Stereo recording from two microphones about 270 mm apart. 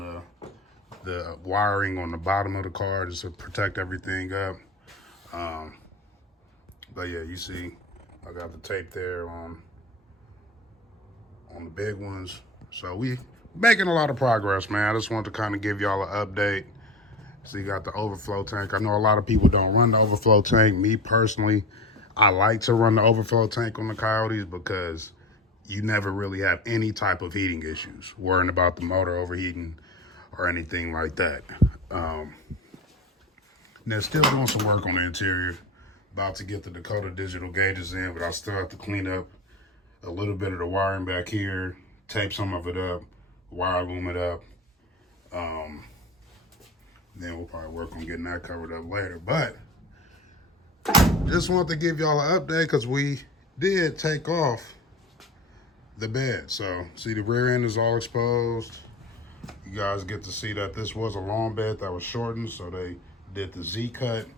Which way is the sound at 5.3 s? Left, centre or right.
Centre.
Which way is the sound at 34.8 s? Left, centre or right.
Left.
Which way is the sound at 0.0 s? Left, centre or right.
Centre.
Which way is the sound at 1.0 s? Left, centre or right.
Centre.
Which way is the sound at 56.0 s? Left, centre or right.
Centre.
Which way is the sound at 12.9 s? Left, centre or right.
Centre.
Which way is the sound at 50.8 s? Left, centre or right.
Centre.